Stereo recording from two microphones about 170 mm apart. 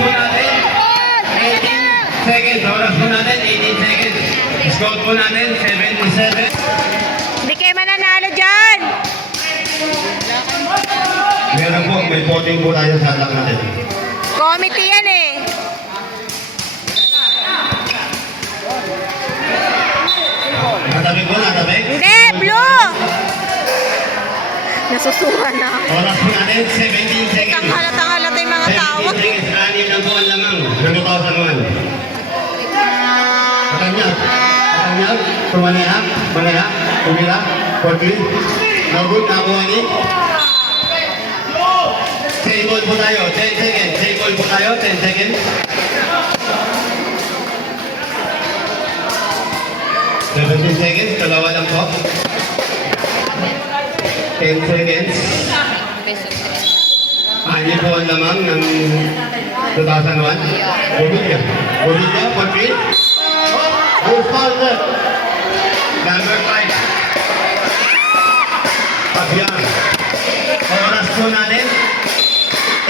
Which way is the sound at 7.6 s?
15° left (ahead or behind).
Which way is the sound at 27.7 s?
5° left (ahead or behind).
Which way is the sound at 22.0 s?
10° left (ahead or behind).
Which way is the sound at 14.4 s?
20° left (ahead or behind).